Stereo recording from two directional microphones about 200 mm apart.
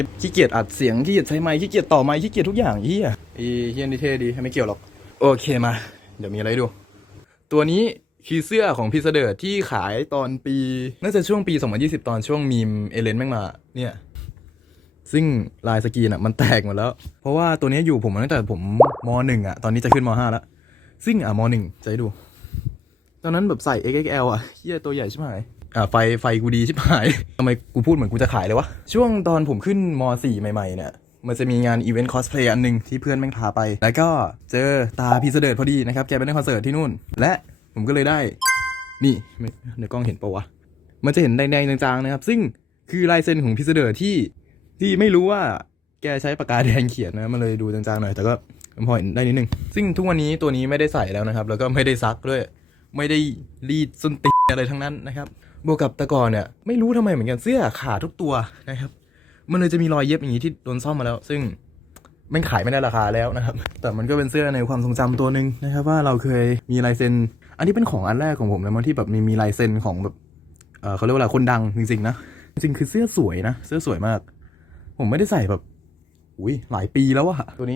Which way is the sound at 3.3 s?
10° right (ahead or behind).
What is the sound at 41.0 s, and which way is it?
Speech, 15° left (ahead or behind).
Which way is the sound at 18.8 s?
Centre (ahead or behind).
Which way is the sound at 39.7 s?
5° left (ahead or behind).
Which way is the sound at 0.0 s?
10° left (ahead or behind).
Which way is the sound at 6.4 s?
10° left (ahead or behind).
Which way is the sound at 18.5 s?
10° right (ahead or behind).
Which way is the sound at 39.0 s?
20° left (ahead or behind).